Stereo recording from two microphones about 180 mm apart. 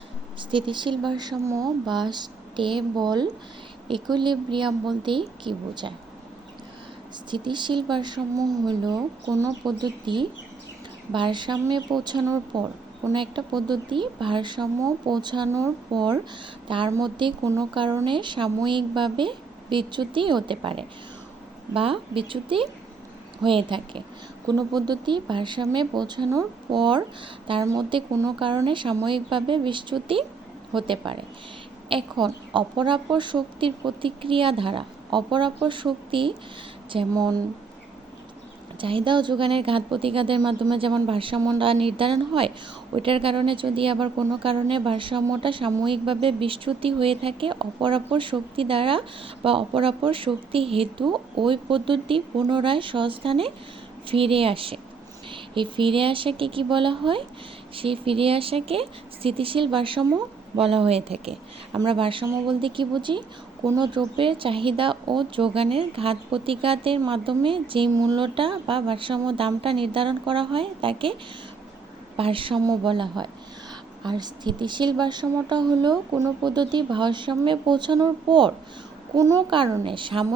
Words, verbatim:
স্থিতিশীল ভারসাম্য বা স্টেবল ইকুইলিব্রিয়াম বলতে কী বোঝায়? স্থিতিশীল ভারসাম্য হলো কোনো পদ্ধতি ভারসাম্যে পৌঁছানোর পর কোনো একটা পদ্ধতি ভারসাম্য পৌঁছানোর পর তার মধ্যে কোনো কারণে সাময়িকভাবে বিচ্যুতি হতে পারে বা বিচ্যুতি হয়ে থাকে। কোনো পদ্ধতি ভারসাম্যে পৌঁছানোর পর তার মধ্যে কোনো কারণে সাময়িকভাবে বিচ্যুতি হতে পারে। এখন অপরাপর শক্তির প্রতিক্রিয়া ধারা। অপরাপর শক্তি যেমন চাহিদা ও যোগানের ঘাত প্রতিঘাতের মাধ্যমে যেমন ভারসাম্যটা নির্ধারণ হয়, ওইটার কারণে যদি আবার কোনো কারণে ভারসাম্যটা সাময়িকভাবে বিচ্যুতি হয়ে থাকে, অপরাপর শক্তি দ্বারা বা অপরাপর শক্তি হেতু ওই পদ্ধতি পুনরায় স্বস্থানে ফিরে আসে। এই ফিরে আসাকে কি বলা হয়? সেই ফিরে আসাকে স্থিতিশীল ভারসাম্য বলা হয়ে থাকে। আমরা ভারসাম্য বলতে কি বুঝি? কোনো দ্রব্যের চাহিদা ও যোগানের ঘাত প্রতিঘাতের মাধ্যমে যে মূল্যটা বা ভারসাম্য দামটা নির্ধারণ করা হয় তাকে ভারসাম্য বলা হয়। আর স্থিতিশীল ভারসাম্যটা হলো কোনো পদ্ধতি ভারসাম্যে পৌঁছানোর পর কোনো কারণে সাময়িক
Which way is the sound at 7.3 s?
25° right (ahead or behind).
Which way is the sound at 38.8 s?
30° right (ahead or behind).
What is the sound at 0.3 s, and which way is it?
Speech, 25° right (ahead or behind).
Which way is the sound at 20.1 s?
25° right (ahead or behind).